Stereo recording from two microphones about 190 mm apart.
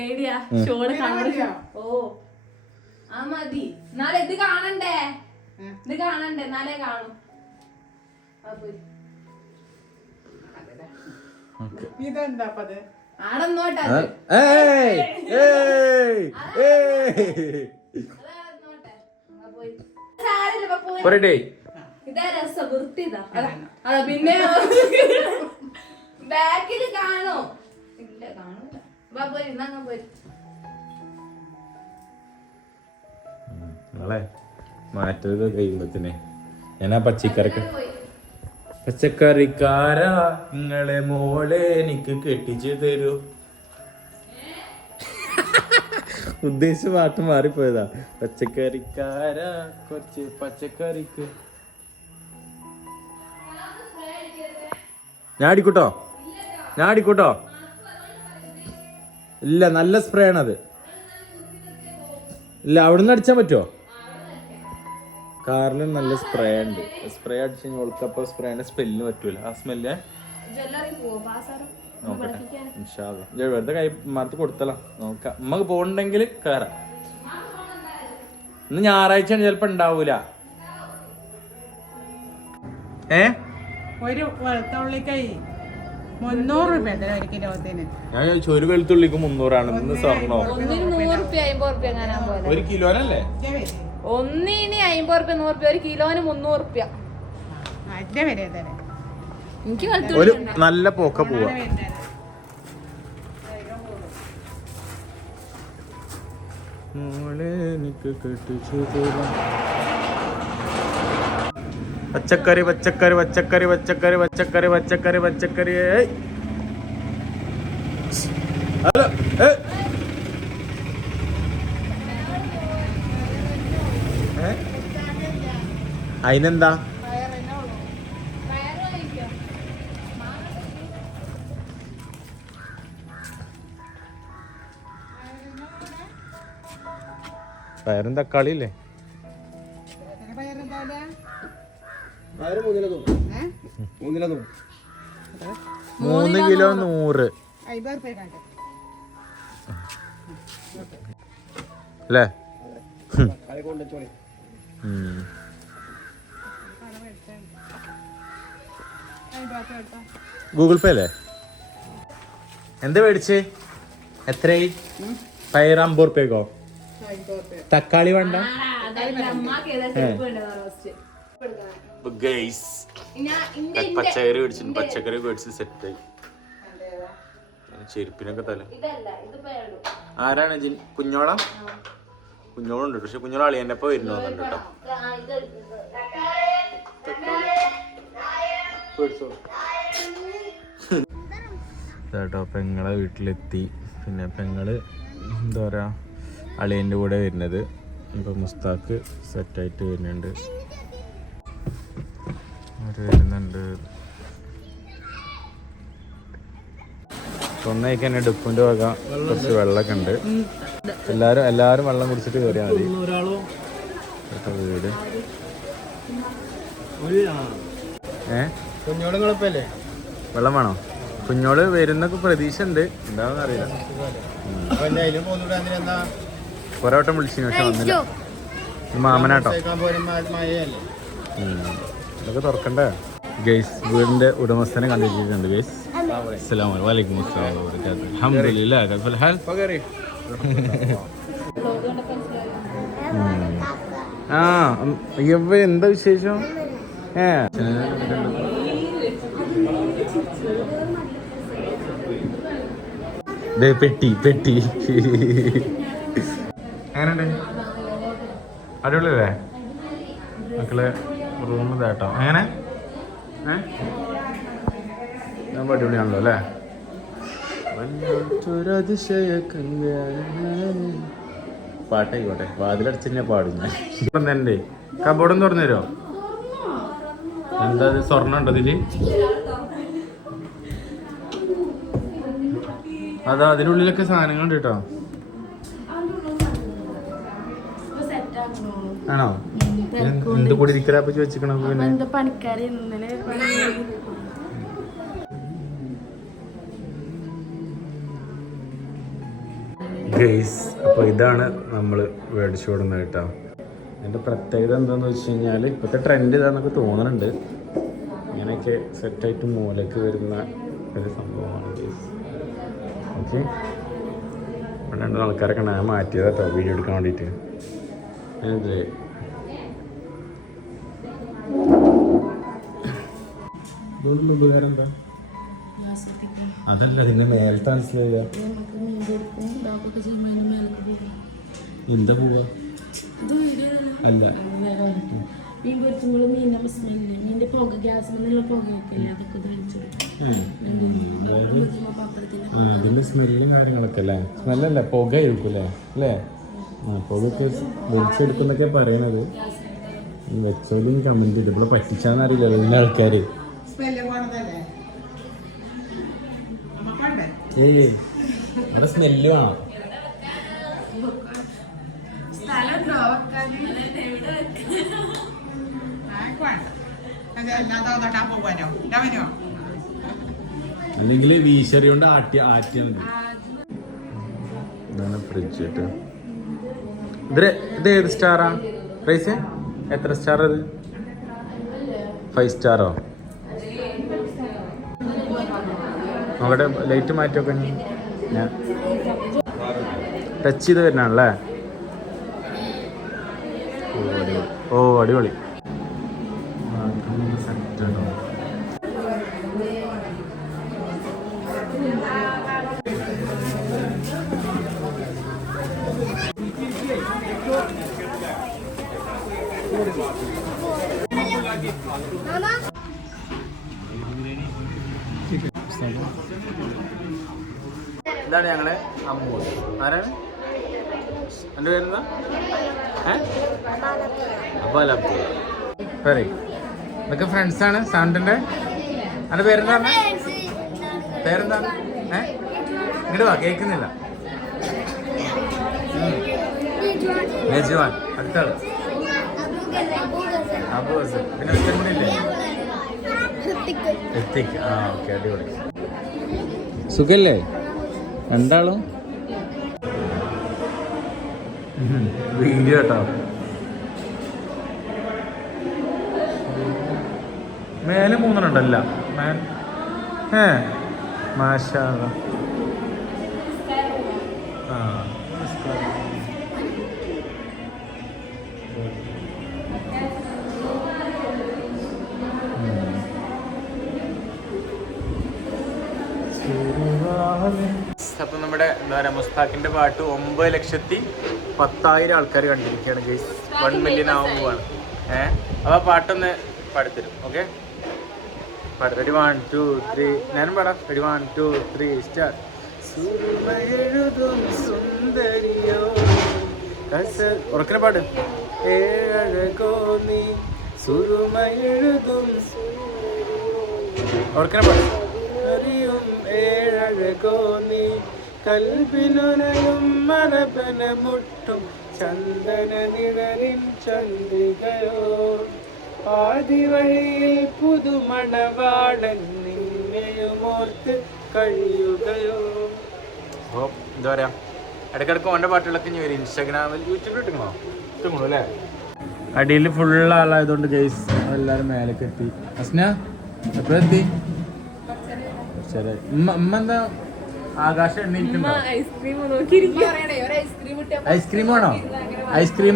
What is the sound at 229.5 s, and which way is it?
Speech, 55° right (ahead or behind).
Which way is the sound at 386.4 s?
Centre (ahead or behind).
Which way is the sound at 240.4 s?
35° left (ahead or behind).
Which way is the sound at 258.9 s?
Centre (ahead or behind).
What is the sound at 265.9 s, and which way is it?
A man's voice, centre (ahead or behind).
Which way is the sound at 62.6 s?
50° right (ahead or behind).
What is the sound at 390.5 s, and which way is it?
Speech, 15° right (ahead or behind).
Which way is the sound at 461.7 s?
10° right (ahead or behind).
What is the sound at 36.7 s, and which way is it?
Speech, 45° right (ahead or behind).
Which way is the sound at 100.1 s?
35° right (ahead or behind).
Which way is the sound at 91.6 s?
5° right (ahead or behind).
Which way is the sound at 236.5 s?
30° left (ahead or behind).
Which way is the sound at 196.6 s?
Centre (ahead or behind).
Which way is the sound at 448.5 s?
55° right (ahead or behind).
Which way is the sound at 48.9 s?
15° right (ahead or behind).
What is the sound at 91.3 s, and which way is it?
Speech, 20° right (ahead or behind).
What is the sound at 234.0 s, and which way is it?
Speech, 20° left (ahead or behind).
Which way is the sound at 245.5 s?
20° right (ahead or behind).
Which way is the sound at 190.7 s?
30° right (ahead or behind).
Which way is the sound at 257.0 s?
5° left (ahead or behind).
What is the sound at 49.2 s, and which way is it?
Speech, 5° right (ahead or behind).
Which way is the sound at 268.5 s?
15° right (ahead or behind).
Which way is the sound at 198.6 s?
45° right (ahead or behind).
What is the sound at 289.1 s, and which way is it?
A man's voice, 20° left (ahead or behind).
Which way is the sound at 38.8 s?
50° right (ahead or behind).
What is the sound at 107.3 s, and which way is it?
A man's voice, centre (ahead or behind).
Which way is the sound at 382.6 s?
20° right (ahead or behind).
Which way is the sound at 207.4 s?
5° right (ahead or behind).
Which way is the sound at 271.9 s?
15° right (ahead or behind).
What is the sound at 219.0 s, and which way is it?
Speech, 15° right (ahead or behind).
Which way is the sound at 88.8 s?
5° right (ahead or behind).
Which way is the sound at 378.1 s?
20° right (ahead or behind).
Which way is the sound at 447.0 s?
55° right (ahead or behind).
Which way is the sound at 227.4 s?
Centre (ahead or behind).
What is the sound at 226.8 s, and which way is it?
Speech, 5° right (ahead or behind).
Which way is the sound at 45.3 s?
55° right (ahead or behind).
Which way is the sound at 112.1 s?
Centre (ahead or behind).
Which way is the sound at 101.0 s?
15° right (ahead or behind).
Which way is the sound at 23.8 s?
65° right (ahead or behind).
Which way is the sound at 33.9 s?
15° left (ahead or behind).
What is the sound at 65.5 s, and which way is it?
Speech, 55° right (ahead or behind).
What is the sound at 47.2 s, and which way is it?
Speech, 55° right (ahead or behind).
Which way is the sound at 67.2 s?
Centre (ahead or behind).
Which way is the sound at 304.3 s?
20° left (ahead or behind).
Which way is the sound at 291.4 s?
Centre (ahead or behind).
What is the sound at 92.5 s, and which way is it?
Speech, 30° left (ahead or behind).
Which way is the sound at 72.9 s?
5° right (ahead or behind).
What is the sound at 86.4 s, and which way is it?
A man's voice, 5° right (ahead or behind).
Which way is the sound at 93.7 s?
10° right (ahead or behind).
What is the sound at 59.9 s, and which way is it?
A man's voice, 35° right (ahead or behind).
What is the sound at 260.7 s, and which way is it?
A man's voice, centre (ahead or behind).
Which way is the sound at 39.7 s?
10° right (ahead or behind).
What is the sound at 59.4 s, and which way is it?
Speech, 15° right (ahead or behind).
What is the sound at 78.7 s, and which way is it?
A man's voice, centre (ahead or behind).